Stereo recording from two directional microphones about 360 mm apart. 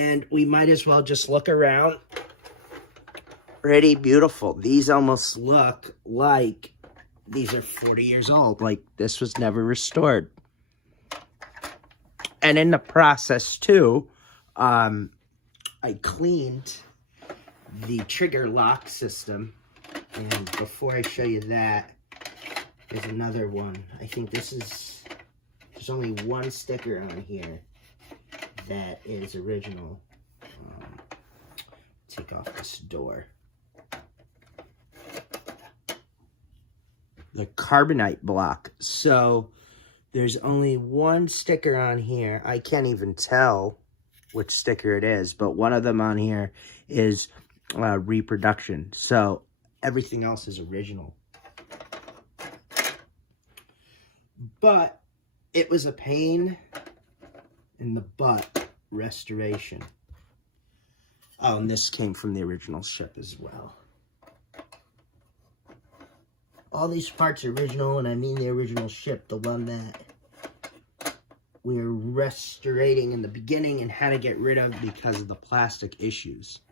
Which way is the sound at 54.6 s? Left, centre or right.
Left.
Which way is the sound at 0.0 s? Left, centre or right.
Left.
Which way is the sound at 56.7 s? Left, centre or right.
Centre.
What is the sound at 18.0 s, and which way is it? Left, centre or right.
Speech, left.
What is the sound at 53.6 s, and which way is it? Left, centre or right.
Tick-tock, left.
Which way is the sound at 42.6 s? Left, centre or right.
Centre.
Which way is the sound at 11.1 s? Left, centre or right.
Centre.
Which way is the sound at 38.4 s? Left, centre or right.
Centre.